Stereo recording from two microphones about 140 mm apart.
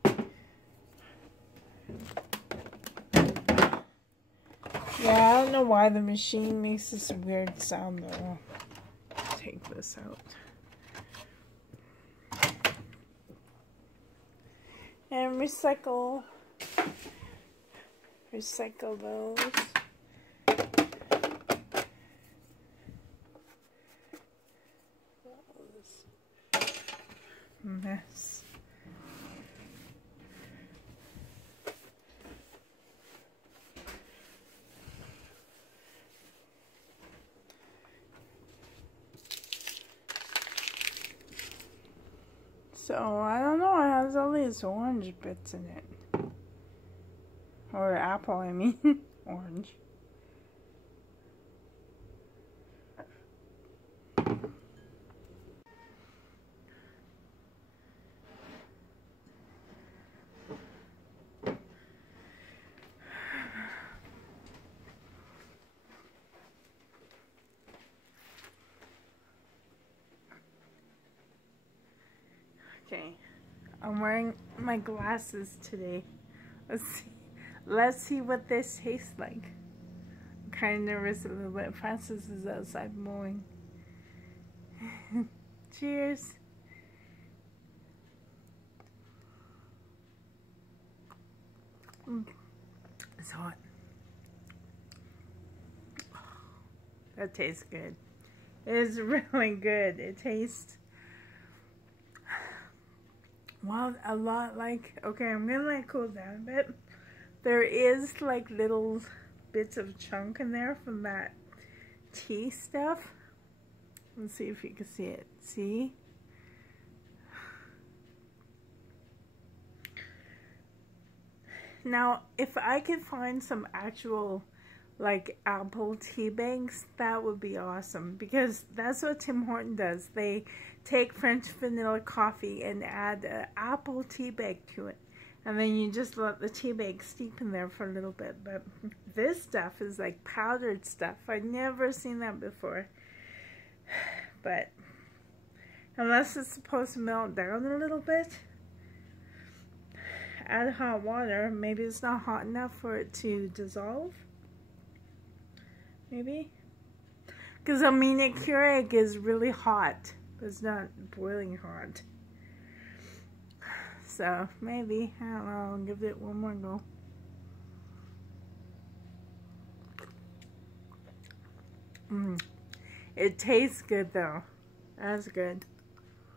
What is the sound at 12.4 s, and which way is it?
Door, 5° right (ahead or behind).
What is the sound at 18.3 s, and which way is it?
Speech, 25° left (ahead or behind).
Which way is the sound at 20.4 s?
25° left (ahead or behind).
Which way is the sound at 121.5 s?
25° right (ahead or behind).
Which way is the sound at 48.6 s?
10° left (ahead or behind).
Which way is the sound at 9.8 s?
15° left (ahead or behind).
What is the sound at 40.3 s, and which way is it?
Crumpling, 40° left (ahead or behind).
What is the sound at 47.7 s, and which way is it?
Speech, centre (ahead or behind).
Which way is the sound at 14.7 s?
20° left (ahead or behind).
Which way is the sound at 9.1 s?
5° right (ahead or behind).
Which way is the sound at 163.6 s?
20° right (ahead or behind).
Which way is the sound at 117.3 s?
15° right (ahead or behind).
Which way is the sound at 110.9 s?
15° right (ahead or behind).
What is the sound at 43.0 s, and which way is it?
Speech, centre (ahead or behind).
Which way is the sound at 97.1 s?
15° right (ahead or behind).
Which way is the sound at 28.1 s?
30° left (ahead or behind).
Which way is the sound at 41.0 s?
85° left.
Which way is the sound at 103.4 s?
25° right (ahead or behind).